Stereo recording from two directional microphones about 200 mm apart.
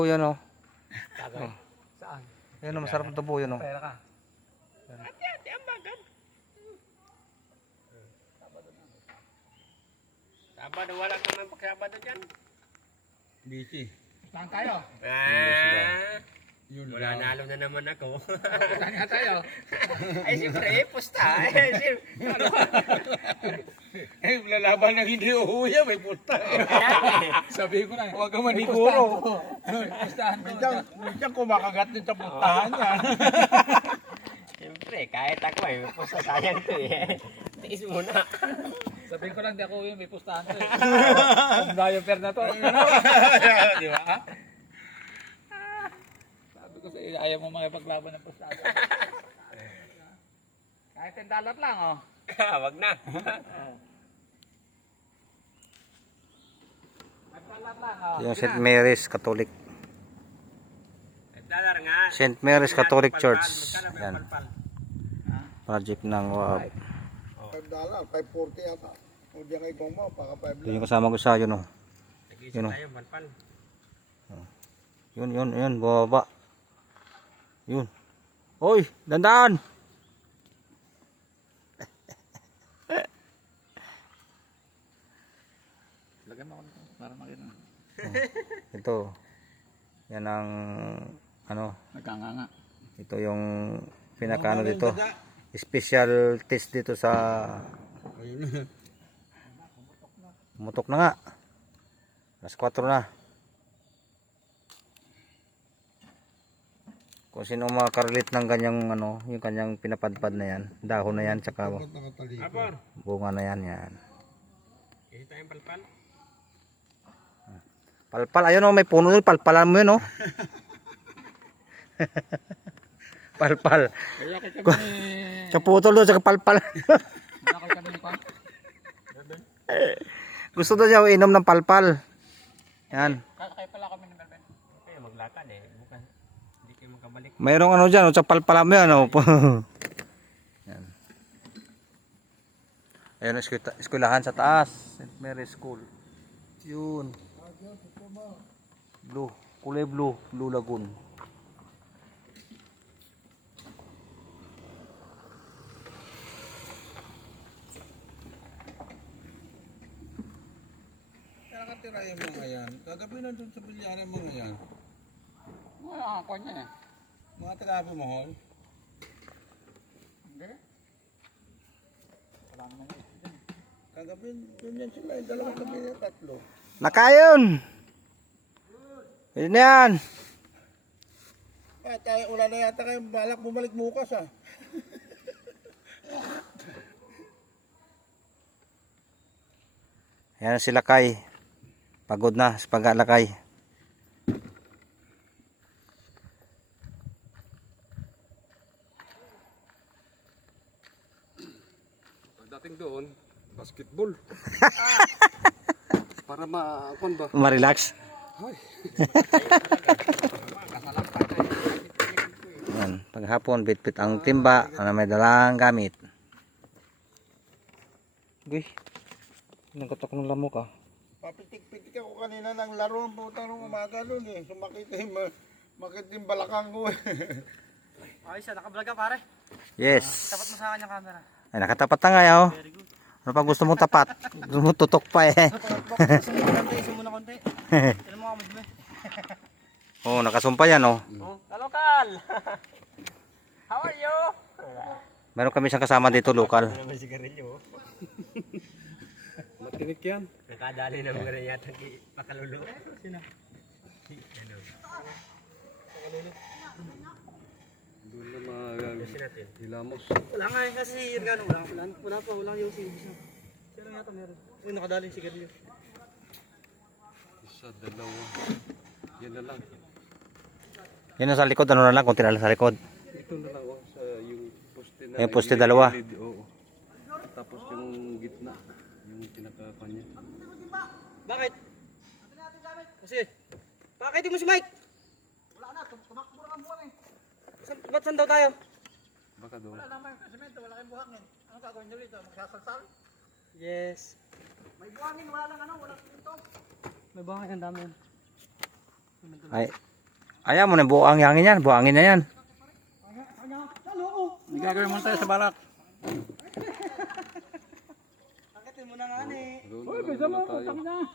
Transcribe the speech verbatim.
Yan o. Oh. Saan? Yan o, masarap na tubo yan o. Pera ka. Ate, ate, ang bagan. Sabado, wala ka man pagsabado dyan. Busy. Saan tayo? Ah, wala nalo na naman ako. Saan nga tayo? Ay, siyempre, pusta. Ay, siyempre. Eh, lalaban na hindi uhuya, may pusta. Sabi ko na, huwag ka maniguro. Pustahan ko. Minsan kumakagat din sa pustahan niya. Siyempre, kahit ako eh, may pusta sayang to eh. Tiis muna. Sabi ko lang, di ako yung may pustahan to eh. Kung diaper na to. Di ba? Sabi ko sa'yo, ayaw mo makipaglaban ng pustahan. Kahit ten dollar lang oh. Wag na. Yung Saint Mary's Catholic. Saint Mary's Catholic Church. Yan. Project ng uh, five dollars, five forty ata. Kung diyan ay kong mo, baka five dollars. Yung kasama ko sa yun oh. Yun oh. Yun, yun, yun, baba. Yun. Oy, dandaan. Lagyan mo ako nito para makita. Oh, ito. Yan ang ano? Nagkanganga. Ito yung pinakaano dito. Special test dito sa mutok na nga. Alas kwatro na. Kung sino makakarelate ng kanyang ano, yung kanyang pinapadpad na yan, dahon na yan, tsaka bunga na yan, yan. Ito tayong palpal. Palpal, ayun o, may puno doon, palpalan mo yun o. Palpal. Sa putol doon, sa palpal. Gusto doon siya inom ng palpal. Yan. Kakay pala kami ni Melvin. Kaya maglakad eh. Hindi kayo magkabalik. Mayroong ano dyan, sa palpala mo yan. Yan. Ayun, eskwelahan sa taas. Saint Mary's School. Yun. Blue. Kulay blue. Blue Lagoon. Tirayan mo nga yan. Kagabi nandun sa bilyaran mo nga yan. Wala ako niya eh. Mga tirabi mo hol? Hindi. Marami na yun. Kagabi, yun yan sila. Dalawang gabi na tatlo. Nakayon! Pwede na yan. Eh, tayo, wala na yata kayo. Balak bumalik bukas ah. Ayan sila Kay. Pagod na sa pag-alakay. Pagdating doon, basketball. Para ma-akon ba? Ma-relax. Ay. Yan, paghapon bit-bit ang timba na may dalang gamit. Uy, nagkatak ng lamok ah. Papitik-pitik ako kanina ng laro ng putang ng umaga doon eh. Sumakit yung, makit yung balakang ko eh. Ayos ah, nakablog ka pare? Yes. Tapat mo sa akin yung camera. Ay, nakatapat na nga yaw. Very good. Ano pa gusto mong tapat? Gusto mong tutok pa eh. Gusto mo na konti. Kailan mo ka madumi. Oo, nakasumpa yan oh. Hello Kal! How are you? Meron kami siyang kasama dito lokal. May sigarilyo. Matinik yan. Nakadali na mga rin yata pakalulo. Sino? Hello. Pakalulo. Doon na mga hilamos. Wala nga eh, kasi yun nga, wala, wala, wala pa, wala yung sino. Sino yata meron? Uy, nakadali yung sigarilyo. Isa, dalawa. Yan na lang. Yan na sa likod, ano na lang kung tinala sa likod? Ito na lang, oh, sa yung poste na. Yung poste dalawa? Oo. Tapos yung gitna, yung pinakakanya. Bakit? Kasi, bakit mo si Mike? Wala na, tumakbo na ang buwan eh. Ba't saan daw tayo? Baka doon. Wala naman yung semento, wala kayong buhangin. Ano gagawin nyo rito? Magsasalsal? Yes. May buhangin, wala lang ano, wala semento. May buhangin, ang dami yun. Ay, ayaw mo na buhangin yan, buhangin na yan. May gagawin mo tayo sa balak. Akitin mo na nga ni. Uy, bisa mo, utang na.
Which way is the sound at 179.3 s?
10° right (ahead or behind).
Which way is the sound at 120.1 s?
55° left (ahead or behind).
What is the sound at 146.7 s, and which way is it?
Speech, 15° right (ahead or behind).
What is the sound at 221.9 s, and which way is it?
A man's voice, 35° left (ahead or behind).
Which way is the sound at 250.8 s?
60° left (ahead or behind).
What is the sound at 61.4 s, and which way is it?
Vehicle, 50° left (ahead or behind).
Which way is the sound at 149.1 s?
10° right (ahead or behind).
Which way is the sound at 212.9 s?
25° right (ahead or behind).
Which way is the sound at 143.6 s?
15° right (ahead or behind).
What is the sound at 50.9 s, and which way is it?
Speech, 45° left (ahead or behind).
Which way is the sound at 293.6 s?
55° left (ahead or behind).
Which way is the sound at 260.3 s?
60° left (ahead or behind).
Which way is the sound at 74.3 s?
15° right (ahead or behind).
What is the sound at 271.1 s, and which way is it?
A man's voice, 20° right (ahead or behind).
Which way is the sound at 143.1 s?
20° right (ahead or behind).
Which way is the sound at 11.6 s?
55° left (ahead or behind).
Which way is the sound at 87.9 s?
60° left (ahead or behind).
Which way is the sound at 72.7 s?
60° left (ahead or behind).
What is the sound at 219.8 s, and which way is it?
Speech, 35° left (ahead or behind).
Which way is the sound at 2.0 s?
10° right (ahead or behind).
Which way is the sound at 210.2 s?
20° right (ahead or behind).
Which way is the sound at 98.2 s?
55° left (ahead or behind).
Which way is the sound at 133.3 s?
30° left (ahead or behind).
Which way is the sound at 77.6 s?
15° right (ahead or behind).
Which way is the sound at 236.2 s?
45° left (ahead or behind).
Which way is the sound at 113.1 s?
10° right (ahead or behind).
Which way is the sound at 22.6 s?
60° left (ahead or behind).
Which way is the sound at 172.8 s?
10° right (ahead or behind).